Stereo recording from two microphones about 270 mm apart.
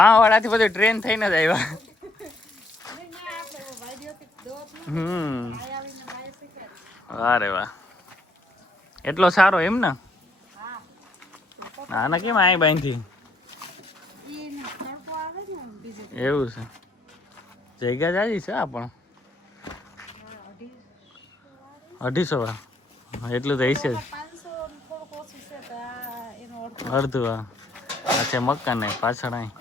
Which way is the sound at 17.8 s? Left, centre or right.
Centre.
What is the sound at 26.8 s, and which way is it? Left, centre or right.
Speech, centre.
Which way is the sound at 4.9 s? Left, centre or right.
Centre.